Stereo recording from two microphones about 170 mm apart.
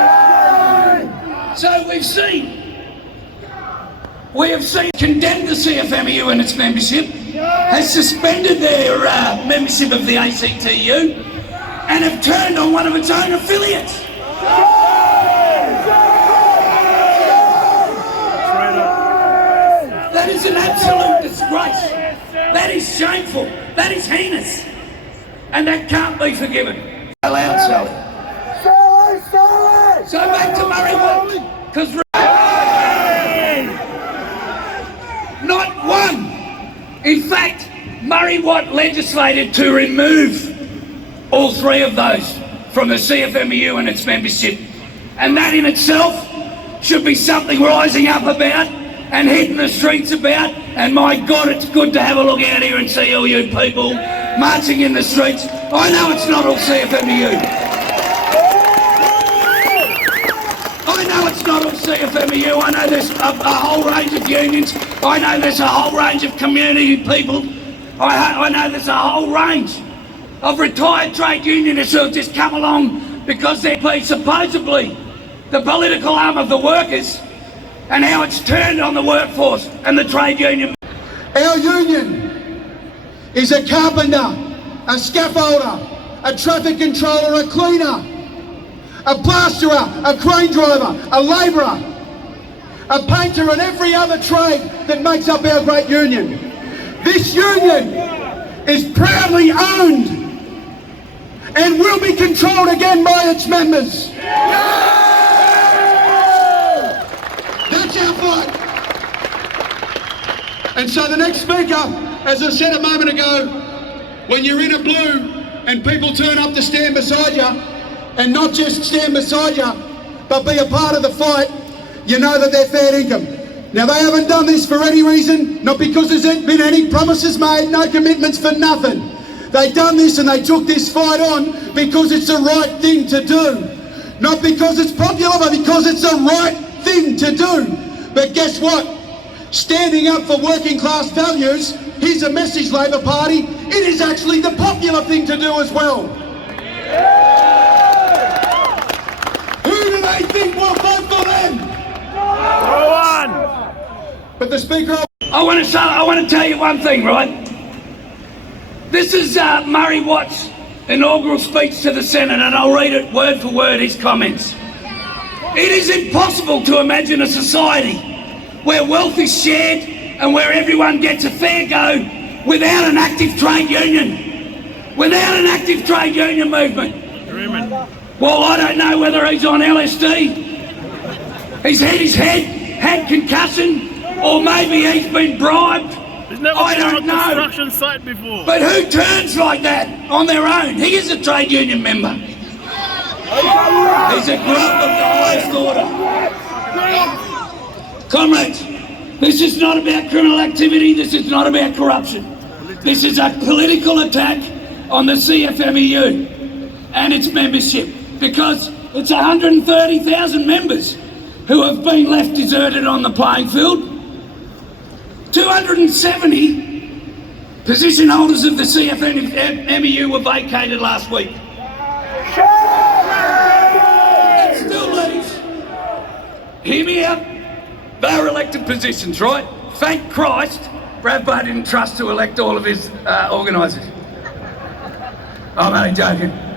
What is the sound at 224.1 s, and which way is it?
Battle cry, 60° left (ahead or behind).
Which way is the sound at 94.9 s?
10° left (ahead or behind).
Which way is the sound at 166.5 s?
15° left (ahead or behind).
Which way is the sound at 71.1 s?
15° left (ahead or behind).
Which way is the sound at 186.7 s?
Centre (ahead or behind).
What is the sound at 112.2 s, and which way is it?
A man's voice, 40° left (ahead or behind).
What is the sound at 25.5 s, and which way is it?
Music, 10° right (ahead or behind).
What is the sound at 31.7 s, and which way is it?
A man's voice, 10° right (ahead or behind).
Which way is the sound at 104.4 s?
25° left (ahead or behind).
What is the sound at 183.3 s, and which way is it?
Speech, 10° left (ahead or behind).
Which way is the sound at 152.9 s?
10° left (ahead or behind).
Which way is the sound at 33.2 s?
60° left (ahead or behind).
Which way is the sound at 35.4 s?
15° left (ahead or behind).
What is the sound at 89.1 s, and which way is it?
A man's voice, 20° left (ahead or behind).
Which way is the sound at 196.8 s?
60° left (ahead or behind).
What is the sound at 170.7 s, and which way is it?
A man's voice, 10° right (ahead or behind).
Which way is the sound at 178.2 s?
10° left (ahead or behind).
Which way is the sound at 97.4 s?
10° left (ahead or behind).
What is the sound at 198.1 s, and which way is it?
A man's voice, 20° left (ahead or behind).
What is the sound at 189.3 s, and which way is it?
A man's voice, 20° left (ahead or behind).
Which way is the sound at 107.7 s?
30° right (ahead or behind).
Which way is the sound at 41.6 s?
10° left (ahead or behind).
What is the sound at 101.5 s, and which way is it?
A man's voice, 10° left (ahead or behind).